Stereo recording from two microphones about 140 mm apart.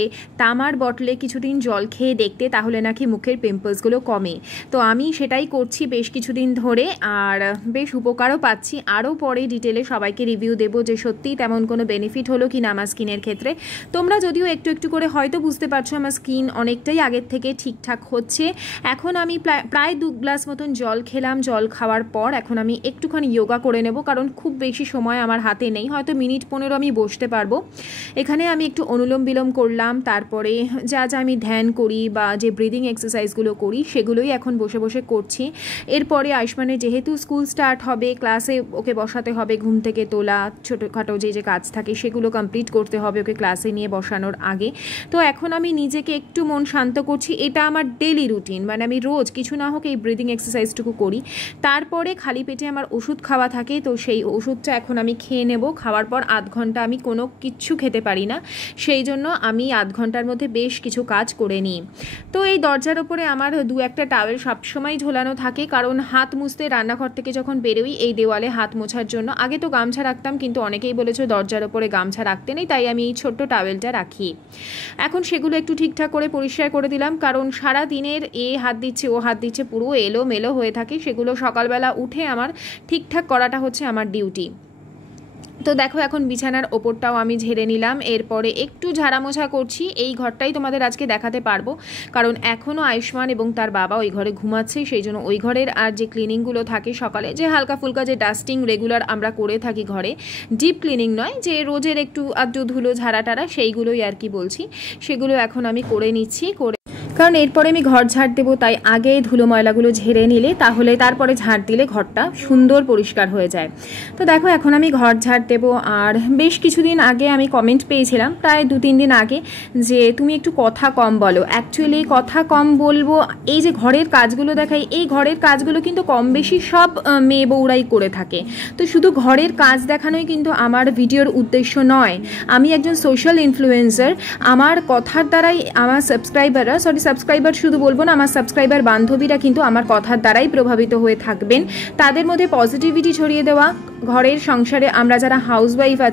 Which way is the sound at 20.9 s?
10° left (ahead or behind).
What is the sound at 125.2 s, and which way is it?
A woman's voice, 10° left (ahead or behind).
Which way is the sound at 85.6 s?
5° left (ahead or behind).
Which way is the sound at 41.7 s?
15° left (ahead or behind).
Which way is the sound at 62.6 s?
10° left (ahead or behind).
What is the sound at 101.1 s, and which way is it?
A woman's voice, 5° left (ahead or behind).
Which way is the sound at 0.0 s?
10° left (ahead or behind).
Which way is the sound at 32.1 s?
10° left (ahead or behind).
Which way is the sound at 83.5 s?
10° left (ahead or behind).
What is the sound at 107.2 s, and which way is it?
A woman's voice, 15° left (ahead or behind).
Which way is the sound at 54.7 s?
25° left (ahead or behind).